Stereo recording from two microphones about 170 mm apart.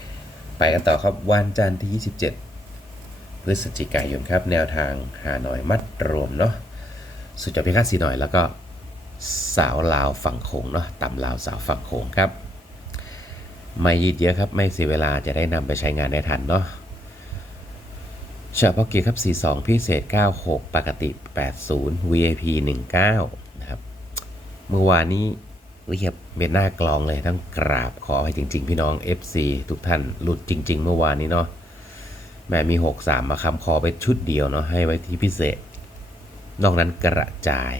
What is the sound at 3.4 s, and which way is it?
Speech, 15° left (ahead or behind).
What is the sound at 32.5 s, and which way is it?
Speech, 15° left (ahead or behind).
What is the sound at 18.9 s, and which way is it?
Speech, 15° left (ahead or behind).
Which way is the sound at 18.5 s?
15° left (ahead or behind).